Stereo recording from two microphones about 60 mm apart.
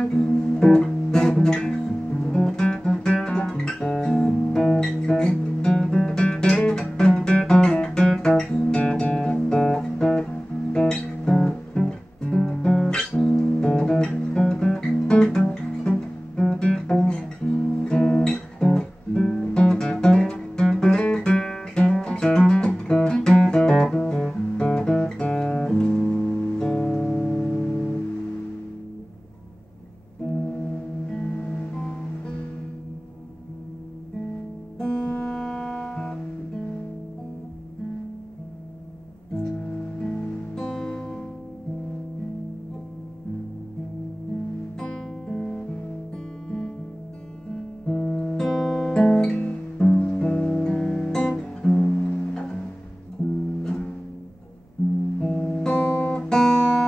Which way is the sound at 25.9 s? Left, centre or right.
Centre.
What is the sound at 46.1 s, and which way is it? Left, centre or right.
Music, centre.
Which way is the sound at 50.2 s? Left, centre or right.
Centre.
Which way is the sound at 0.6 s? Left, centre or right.
Centre.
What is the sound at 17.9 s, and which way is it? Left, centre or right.
Music, centre.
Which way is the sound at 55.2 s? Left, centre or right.
Centre.